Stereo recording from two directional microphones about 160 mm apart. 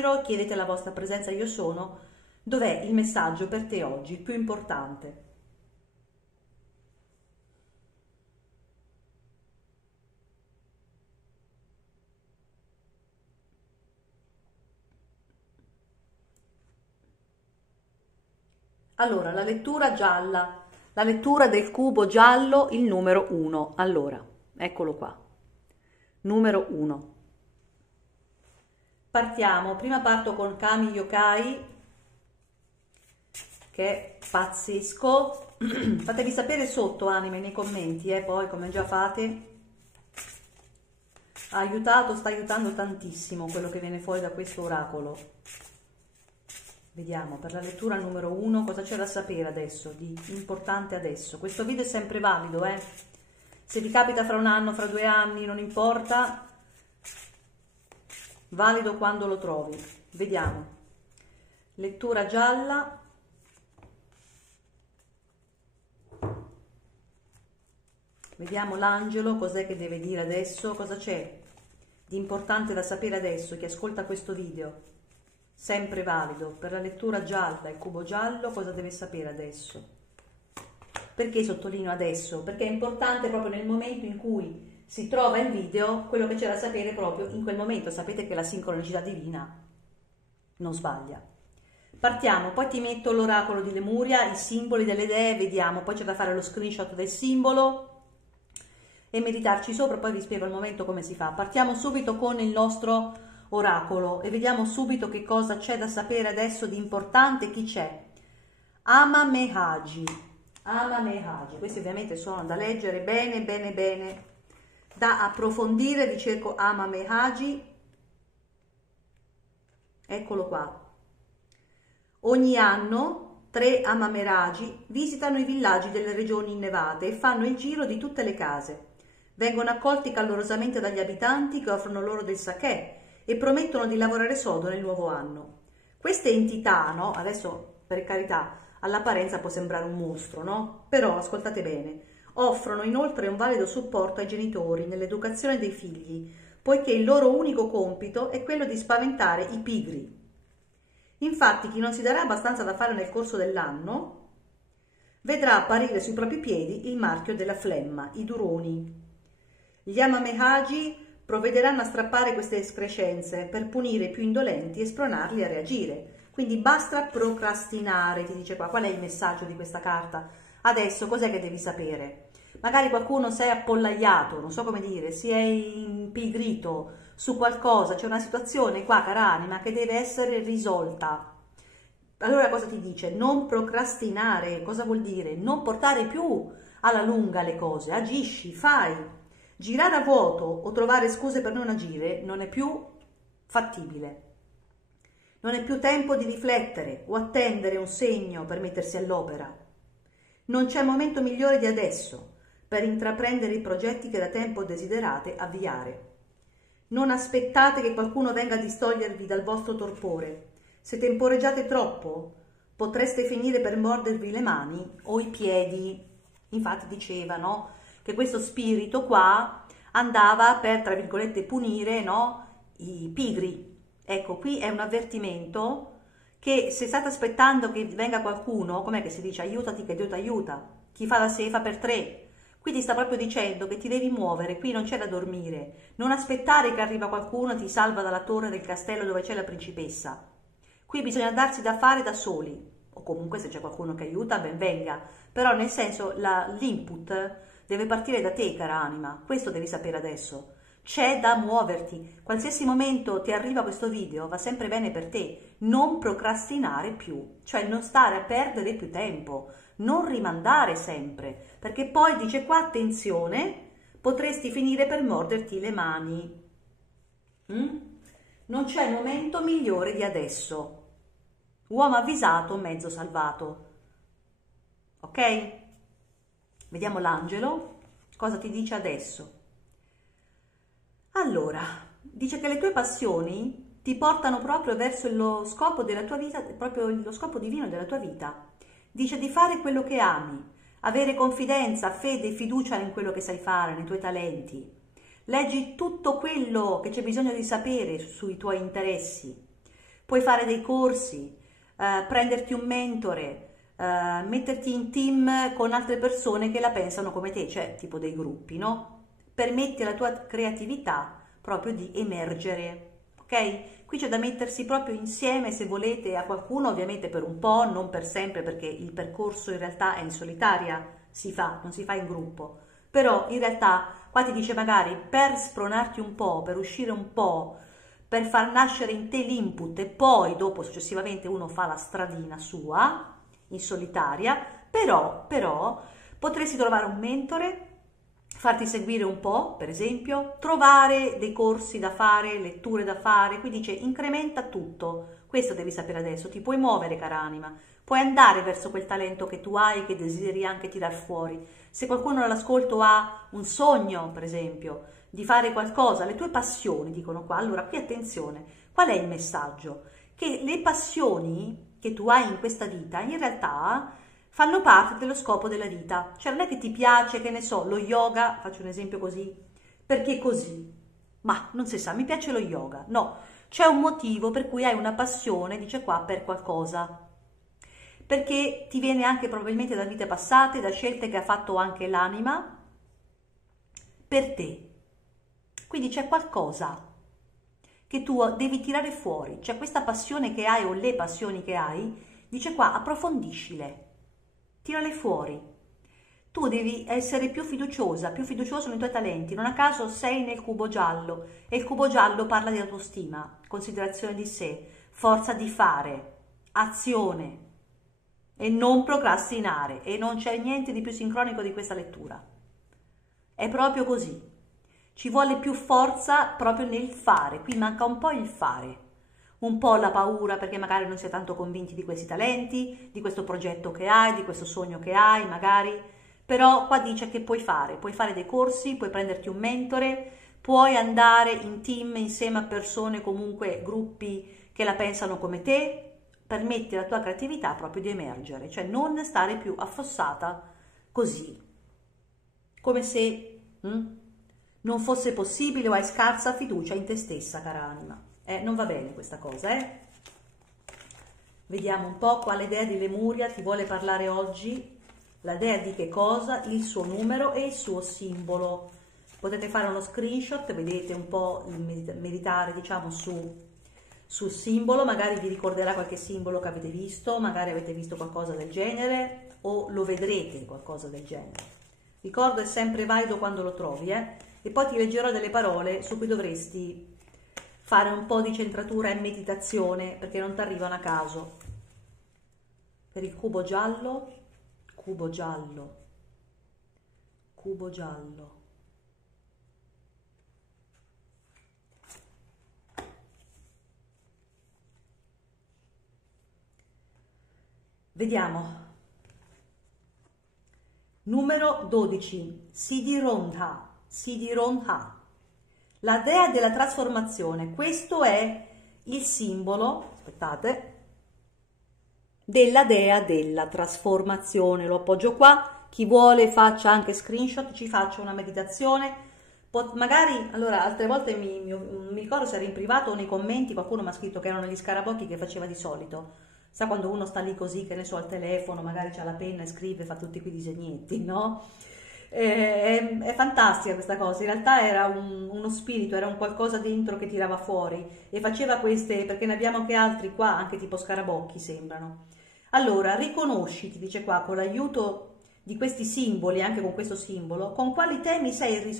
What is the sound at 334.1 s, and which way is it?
A woman's voice, 10° left (ahead or behind).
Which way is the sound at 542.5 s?
30° left (ahead or behind).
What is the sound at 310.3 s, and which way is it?
A woman's voice, 10° left (ahead or behind).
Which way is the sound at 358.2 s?
10° left (ahead or behind).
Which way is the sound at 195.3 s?
20° left (ahead or behind).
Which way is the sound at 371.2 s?
5° left (ahead or behind).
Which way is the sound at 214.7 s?
25° left (ahead or behind).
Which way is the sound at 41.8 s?
30° left (ahead or behind).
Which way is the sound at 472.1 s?
35° left (ahead or behind).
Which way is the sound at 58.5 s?
30° left (ahead or behind).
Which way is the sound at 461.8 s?
35° left (ahead or behind).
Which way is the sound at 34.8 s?
30° left (ahead or behind).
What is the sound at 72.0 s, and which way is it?
Speech, 30° left (ahead or behind).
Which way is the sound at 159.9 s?
20° left (ahead or behind).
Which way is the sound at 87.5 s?
35° left (ahead or behind).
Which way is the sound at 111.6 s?
30° left (ahead or behind).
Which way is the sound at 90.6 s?
25° left (ahead or behind).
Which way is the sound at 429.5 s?
10° left (ahead or behind).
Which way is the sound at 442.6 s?
35° left (ahead or behind).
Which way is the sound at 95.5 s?
30° left (ahead or behind).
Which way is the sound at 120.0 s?
15° left (ahead or behind).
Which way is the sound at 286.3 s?
10° left (ahead or behind).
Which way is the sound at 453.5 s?
35° left (ahead or behind).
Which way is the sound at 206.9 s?
20° left (ahead or behind).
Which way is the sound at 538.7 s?
35° left (ahead or behind).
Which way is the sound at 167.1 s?
20° left (ahead or behind).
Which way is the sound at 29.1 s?
35° left (ahead or behind).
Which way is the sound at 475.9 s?
15° left (ahead or behind).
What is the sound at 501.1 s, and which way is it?
A woman's voice, 30° left (ahead or behind).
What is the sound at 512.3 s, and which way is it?
A woman's voice, 45° left (ahead or behind).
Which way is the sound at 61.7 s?
30° left (ahead or behind).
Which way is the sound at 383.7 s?
5° left (ahead or behind).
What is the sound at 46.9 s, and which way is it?
A woman's voice, 30° left (ahead or behind).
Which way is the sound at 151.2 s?
20° left (ahead or behind).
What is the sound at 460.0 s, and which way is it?
Speech, 35° left (ahead or behind).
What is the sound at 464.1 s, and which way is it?
Speech, 35° left (ahead or behind).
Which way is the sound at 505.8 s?
30° left (ahead or behind).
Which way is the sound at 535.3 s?
30° left (ahead or behind).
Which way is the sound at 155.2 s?
15° left (ahead or behind).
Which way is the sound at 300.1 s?
10° left (ahead or behind).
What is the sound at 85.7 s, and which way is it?
Speech, 30° left (ahead or behind).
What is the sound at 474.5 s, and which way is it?
Speech, 35° left (ahead or behind).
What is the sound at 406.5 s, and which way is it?
A woman's voice, 10° left (ahead or behind).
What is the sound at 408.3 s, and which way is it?
A woman's voice, 10° left (ahead or behind).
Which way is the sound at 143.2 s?
15° left (ahead or behind).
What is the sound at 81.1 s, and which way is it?
Speech, 30° left (ahead or behind).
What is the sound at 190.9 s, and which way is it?
Speech, 20° left (ahead or behind).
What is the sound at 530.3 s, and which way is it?
Speech, 35° left (ahead or behind).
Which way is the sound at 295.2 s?
15° left (ahead or behind).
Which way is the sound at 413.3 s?
10° left (ahead or behind).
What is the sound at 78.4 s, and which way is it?
Speech, 30° left (ahead or behind).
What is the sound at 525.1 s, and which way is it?
Speech, 35° left (ahead or behind).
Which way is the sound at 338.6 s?
10° left (ahead or behind).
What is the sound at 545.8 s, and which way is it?
Speech, 30° left (ahead or behind).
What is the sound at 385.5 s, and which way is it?
A woman's voice, 10° left (ahead or behind).